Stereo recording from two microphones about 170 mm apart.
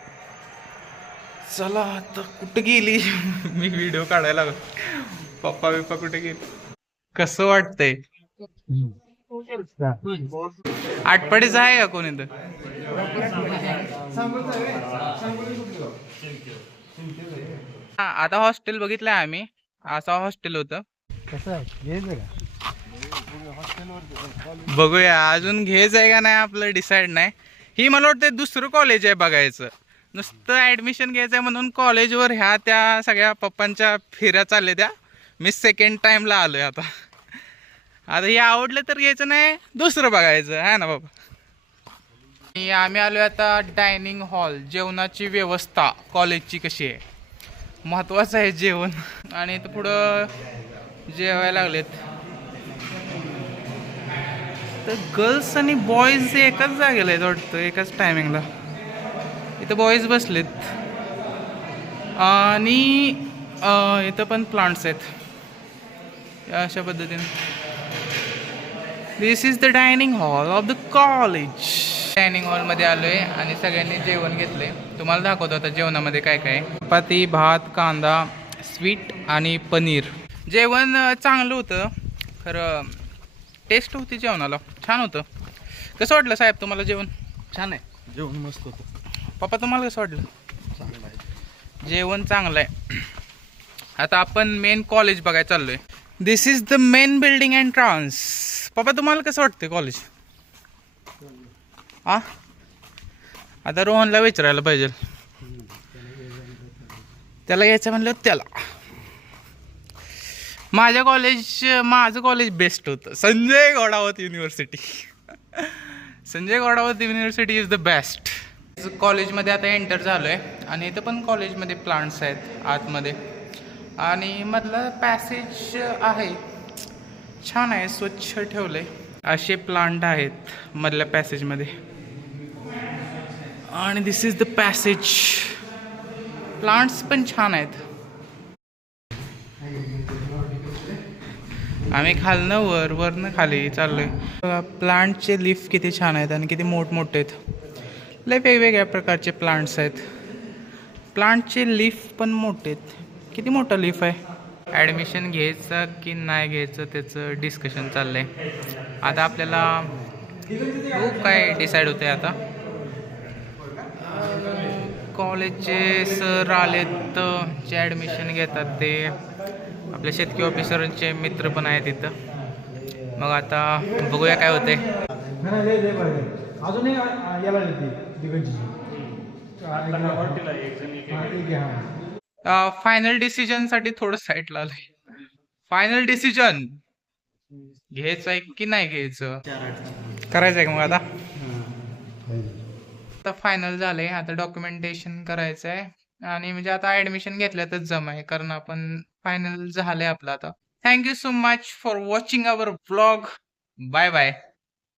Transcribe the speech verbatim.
चला आता कुठं गेली मी व्हिडिओ काढायला पप्पा बिप्पा कुठे गेली. कसं वाटतंय? आटपाडीच आहे का कोणी तर? आता हॉस्टेल बघितलंय आम्ही. असं हॉस्टेल होतं. बघूया अजून घ्यायचं आहे का नाही आपलं डिसाईड नाही. ही मला वाटतं दुसरं कॉलेज आहे बघायचं. नुसतं ऍडमिशन घ्यायचंय म्हणून कॉलेजवर ह्या त्या सगळ्या पप्पांच्या फेऱ्या चालल्या त्या. मी सेकंड टाइमला आलोय आता. आता हे आवडलं तर घ्यायचं नाही दुसरं बघायचं आहे ना बाबा. आम्ही आलोय आता डायनिंग हॉल. जेवणाची व्यवस्था कॉलेजची कशी आहे महत्वाचं आहे जेवण. आणि इथं पुढं जेवायला लागलेत तर गर्ल्स आणि बॉईज एकाच जागेला आहेत वाटतं एकाच टायमिंगला. इथं बॉईज बसलेत आणि इथं पण प्लांट्स आहेत अशा पद्धतीने. दिस is the dining hall of the college. Dining हॉलमध्ये आलो आहे आणि सगळ्यांनी जेवण घेतलंय. तुम्हाला दाखवतो आता जेवणामध्ये काय काय. चपाती, भात, कांदा, स्वीट आणि पनीर. जेवण चांगलं होतं खरं. टेस्ट होती जेवणाला, छान होतं. कसं वाटलं साहेब तुम्हाला जेवण? छान आहे, जेवण मस्त होतं. पप्पा तुम्हाला कसं वाटलं? चांगलं आहे, जेवण चांगलं आहे. आता आपण मेन कॉलेज बघायला चाललोय. दिस is the main building entrance. पप्पा तुम्हाला कसं वाटतं कॉलेज? आ आता रोहनला विचारायला पाहिजे. त्याला यायचं म्हणलं त्याला. माझ्या कॉलेज माझं कॉलेज बेस्ट होतं. Sanjay Ghodawat university. Sanjay Ghodawat university is the best. कॉलेजमध्ये आता एंटर झालो आहे आणि इथं पण कॉलेजमध्ये प्लांट्स आहेत आतमध्ये. आणि मधलं पॅसेज आहे छान आहे, स्वच्छ ठेवलं आहे. असे प्लांट आहेत मधल्या पॅसेजमध्ये. आणि दिस इज द पॅसेज. प्लांट्स पण छान आहेत. आम्ही खालनं वर वरनं खाली चाललोय. प्लांटचे लीफ किती छान आहेत आणि किती मोठमोठे आहेत. लय वेगवेगळ्या प्रकारचे प्लांट्स आहेत. प्लांटचे लीफ पण मोठे आहेत. किती मोठा लीफ आहे. ॲडमिशन घ्यायचं की नाही घ्यायचं त्याचं डिस्कशन चाललं आहे. आता आपल्याला खूप काय डिसाईड होतं आहे. आता कॉलेजचे सर आलेत जे ॲडमिशन घेतात ते. आपल्या शेतकी ऑफिसरचे मित्र पण आहेत इथं. मग आता बघूया काय होते. अजूनही फायनल डिसिजनसाठी थोडं साईडला आलंय. फायनल डिसिजन घ्यायचं आहे की नाही घ्यायचं करायचं आहे का मग. आता आता फायनल झालंय. आता डॉक्युमेंटेशन करायचं आहे आणि म्हणजे आता ऍडमिशन घेतल्यातच जमा आहे कारण आपण फायनल झालंय आपलं आता. Thank you so much for watching our vlog. Bye bye.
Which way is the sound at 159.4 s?
5° left (ahead or behind).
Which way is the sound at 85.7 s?
20° left (ahead or behind).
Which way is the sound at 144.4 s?
20° left (ahead or behind).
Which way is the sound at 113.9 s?
5° left (ahead or behind).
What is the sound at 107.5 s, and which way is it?
A man's voice, 15° left (ahead or behind).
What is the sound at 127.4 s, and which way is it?
A man's voice, centre (ahead or behind).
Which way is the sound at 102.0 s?
15° left (ahead or behind).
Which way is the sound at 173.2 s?
5° left (ahead or behind).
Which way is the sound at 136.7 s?
5° right (ahead or behind).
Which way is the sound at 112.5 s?
10° left (ahead or behind).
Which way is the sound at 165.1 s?
10° left (ahead or behind).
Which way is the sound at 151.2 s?
15° left (ahead or behind).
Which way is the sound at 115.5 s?
Centre (ahead or behind).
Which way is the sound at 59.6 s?
Centre (ahead or behind).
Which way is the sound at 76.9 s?
10° right (ahead or behind).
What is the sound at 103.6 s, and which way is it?
A man's voice, 15° left (ahead or behind).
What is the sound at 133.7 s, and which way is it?
A man's voice, 5° left (ahead or behind).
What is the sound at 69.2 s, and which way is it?
Speech, centre (ahead or behind).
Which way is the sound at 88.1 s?
25° right (ahead or behind).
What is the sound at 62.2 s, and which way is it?
Speech, centre (ahead or behind).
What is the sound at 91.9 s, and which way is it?
A man's voice, 15° left (ahead or behind).